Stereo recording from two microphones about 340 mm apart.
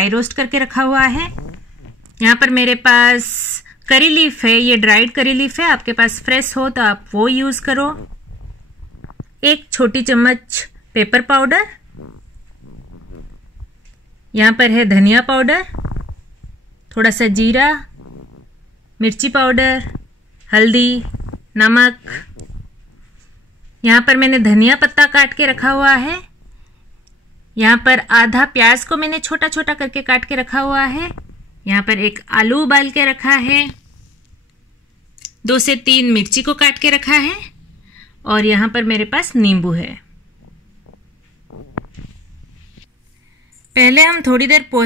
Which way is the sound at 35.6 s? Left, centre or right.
Centre.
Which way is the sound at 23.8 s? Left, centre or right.
Centre.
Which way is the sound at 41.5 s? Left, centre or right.
Left.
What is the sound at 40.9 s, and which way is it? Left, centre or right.
Heart sounds, left.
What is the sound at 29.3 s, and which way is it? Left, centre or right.
Speech, centre.